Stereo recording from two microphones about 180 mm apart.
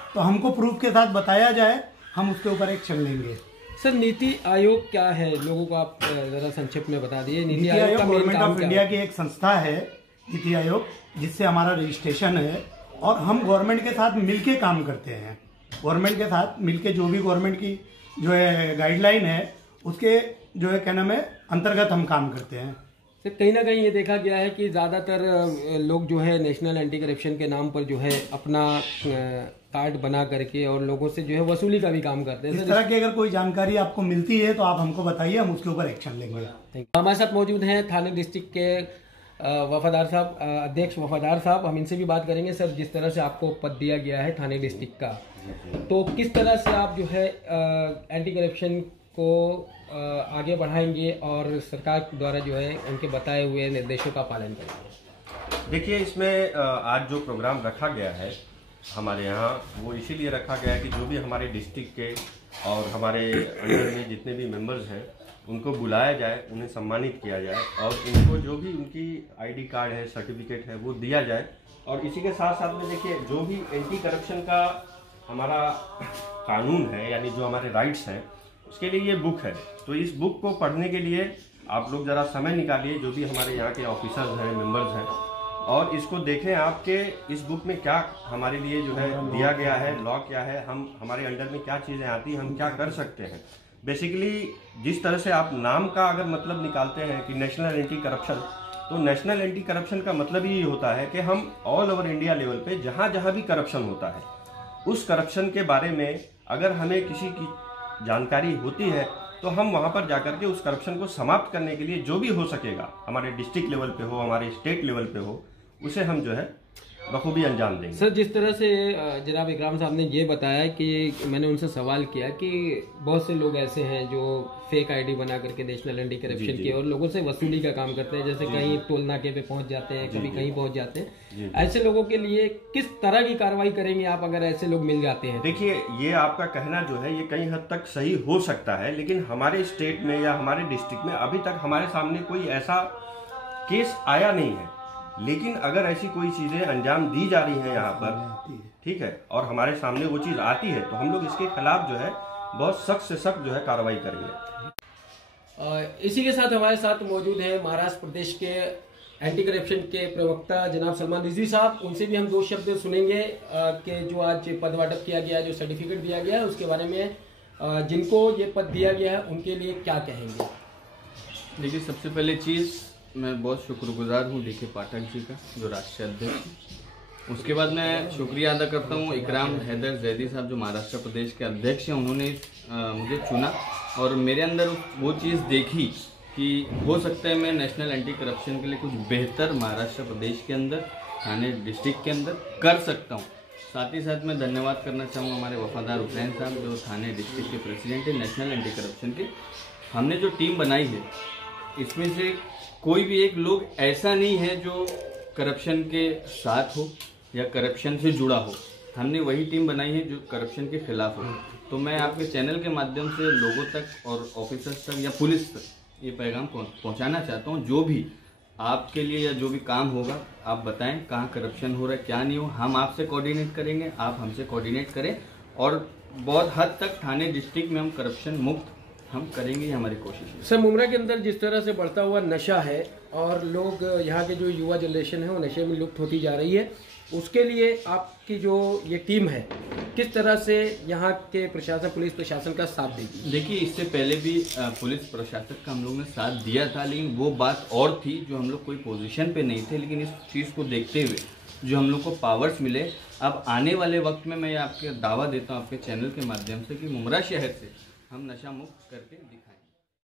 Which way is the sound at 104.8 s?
15° left (ahead or behind).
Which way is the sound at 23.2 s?
70° left (ahead or behind).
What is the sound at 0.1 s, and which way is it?
Speech, 15° left (ahead or behind).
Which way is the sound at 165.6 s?
45° right (ahead or behind).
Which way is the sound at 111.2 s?
10° left (ahead or behind).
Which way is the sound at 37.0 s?
65° left (ahead or behind).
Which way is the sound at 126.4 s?
70° left (ahead or behind).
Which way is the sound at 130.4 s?
70° left (ahead or behind).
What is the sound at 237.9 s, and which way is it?
A man's voice, 70° right (ahead or behind).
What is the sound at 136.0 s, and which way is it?
Speech, 10° left (ahead or behind).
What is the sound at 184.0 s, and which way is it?
Speech, 10° left (ahead or behind).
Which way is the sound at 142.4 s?
10° left (ahead or behind).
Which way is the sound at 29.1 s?
65° left (ahead or behind).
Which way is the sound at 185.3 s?
5° left (ahead or behind).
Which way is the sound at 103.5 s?
15° left (ahead or behind).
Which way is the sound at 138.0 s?
10° left (ahead or behind).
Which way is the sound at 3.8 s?
70° left (ahead or behind).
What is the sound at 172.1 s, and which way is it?
A man's voice, 5° left (ahead or behind).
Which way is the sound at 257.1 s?
5° left (ahead or behind).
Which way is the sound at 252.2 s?
5° left (ahead or behind).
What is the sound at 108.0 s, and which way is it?
Speech, 10° left (ahead or behind).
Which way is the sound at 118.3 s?
70° left (ahead or behind).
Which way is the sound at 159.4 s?
65° right (ahead or behind).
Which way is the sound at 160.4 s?
50° right (ahead or behind).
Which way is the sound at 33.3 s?
10° left (ahead or behind).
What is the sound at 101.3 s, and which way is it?
Speech, 15° left (ahead or behind).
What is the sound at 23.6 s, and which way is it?
Speech, 70° left (ahead or behind).